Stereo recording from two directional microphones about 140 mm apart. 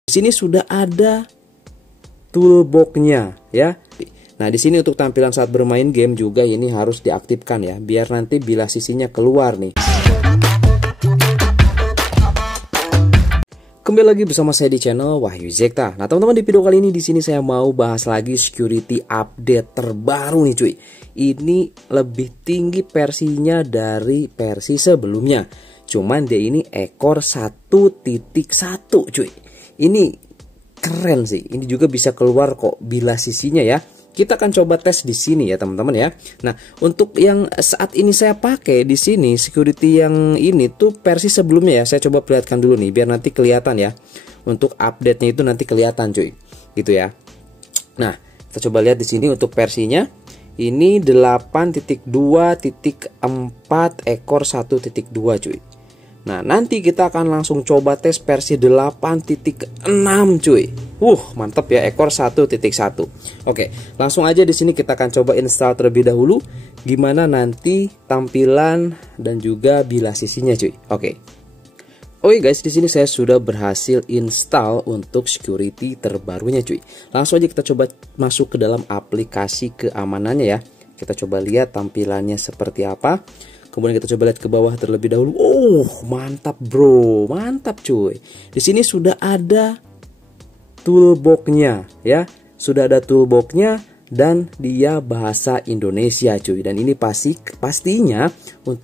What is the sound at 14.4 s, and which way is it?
Speech, 25° left (ahead or behind).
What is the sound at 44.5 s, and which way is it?
Speech, 90° left.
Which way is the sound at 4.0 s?
60° left (ahead or behind).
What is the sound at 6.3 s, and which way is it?
Speech, 35° left (ahead or behind).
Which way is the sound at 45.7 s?
40° left (ahead or behind).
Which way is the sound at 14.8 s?
40° left (ahead or behind).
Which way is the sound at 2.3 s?
15° left (ahead or behind).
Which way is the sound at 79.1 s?
10° left (ahead or behind).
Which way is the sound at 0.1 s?
60° left (ahead or behind).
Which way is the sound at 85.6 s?
40° left (ahead or behind).